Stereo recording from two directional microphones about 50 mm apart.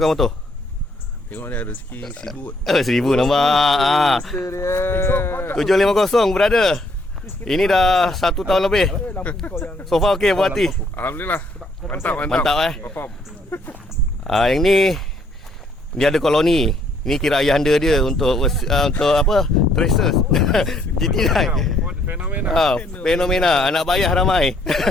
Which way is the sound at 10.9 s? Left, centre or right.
Left.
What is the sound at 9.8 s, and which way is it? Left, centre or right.
Speech, centre.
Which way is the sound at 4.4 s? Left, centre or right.
Left.